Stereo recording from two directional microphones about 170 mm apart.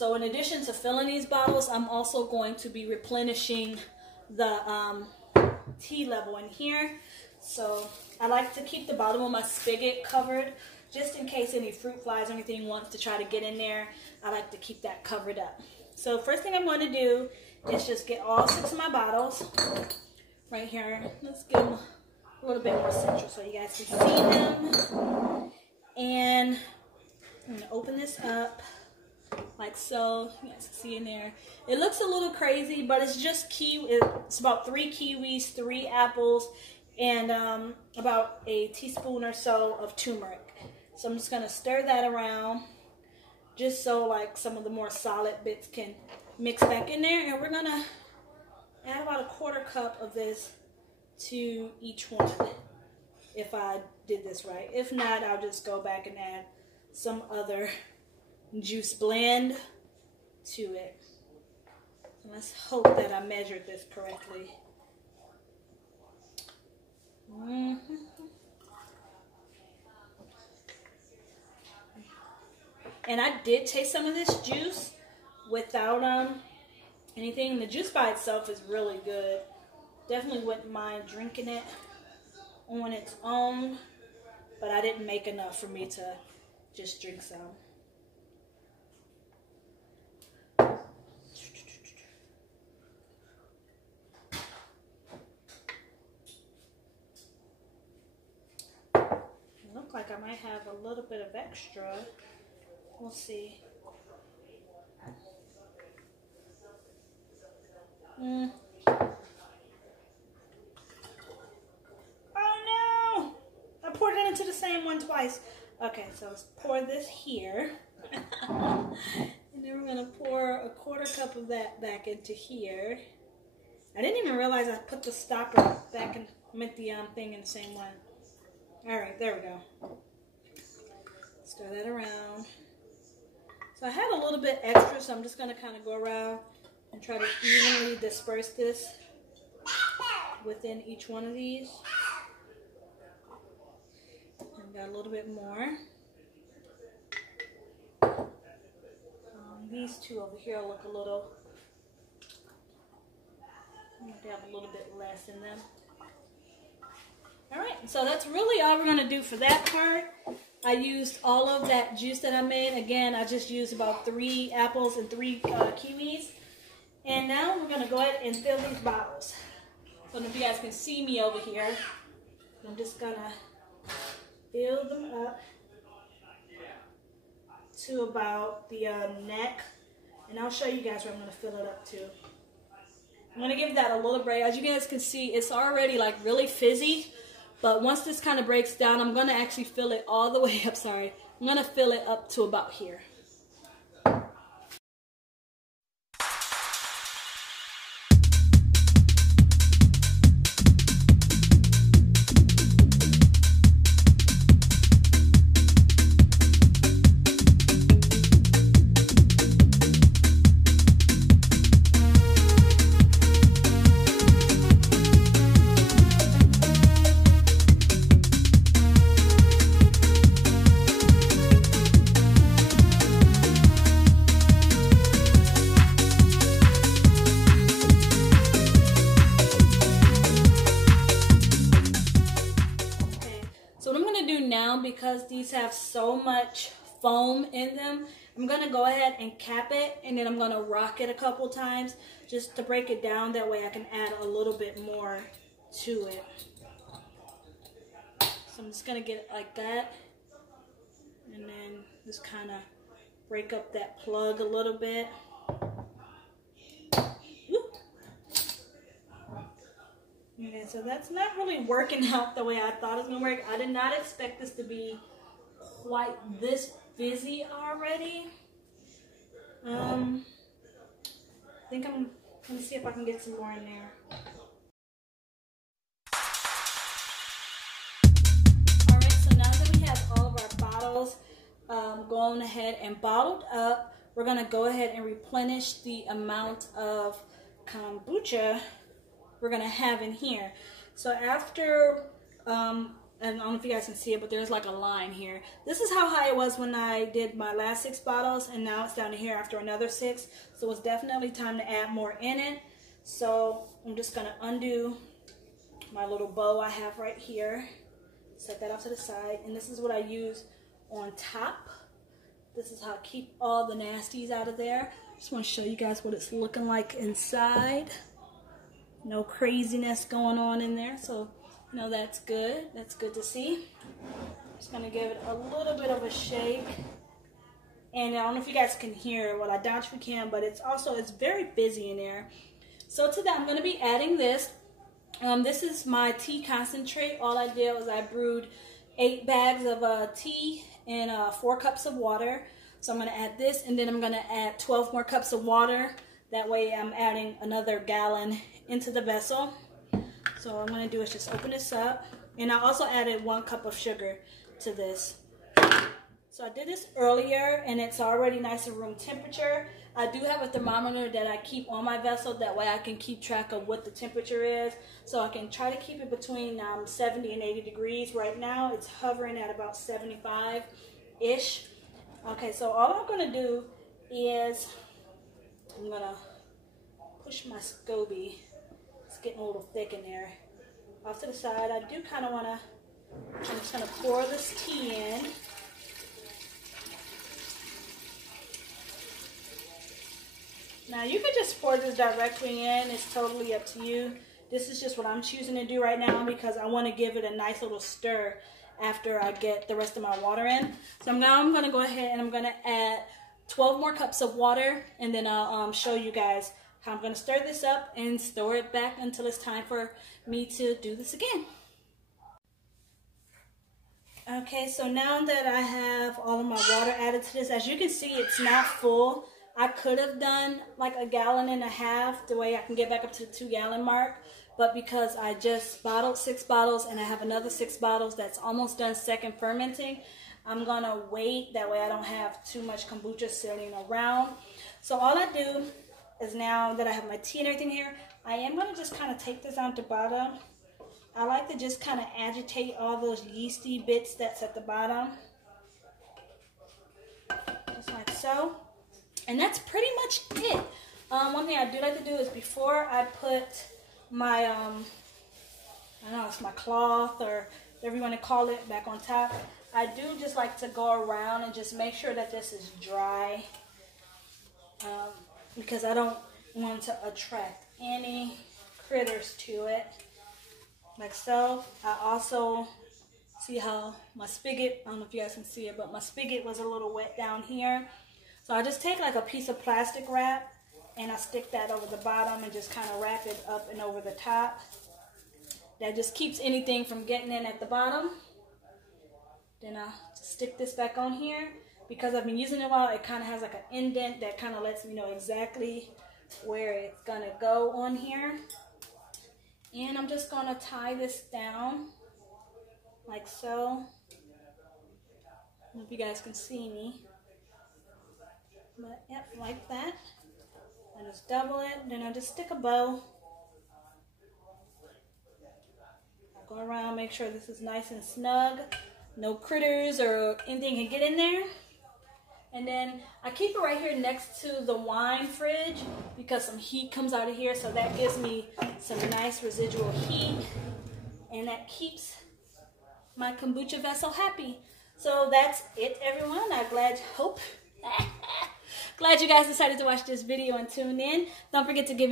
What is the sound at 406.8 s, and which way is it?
Speech, 40° left (ahead or behind).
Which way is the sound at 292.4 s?
30° left (ahead or behind).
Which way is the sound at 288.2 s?
35° left (ahead or behind).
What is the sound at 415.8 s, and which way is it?
A woman's voice, 40° left (ahead or behind).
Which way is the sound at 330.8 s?
45° left (ahead or behind).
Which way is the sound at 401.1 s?
50° left (ahead or behind).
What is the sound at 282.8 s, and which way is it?
Speech, 35° left (ahead or behind).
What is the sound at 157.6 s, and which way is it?
Speech, 35° left (ahead or behind).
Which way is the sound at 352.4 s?
40° left (ahead or behind).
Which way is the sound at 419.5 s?
45° left (ahead or behind).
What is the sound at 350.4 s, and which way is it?
A woman's voice, 40° left (ahead or behind).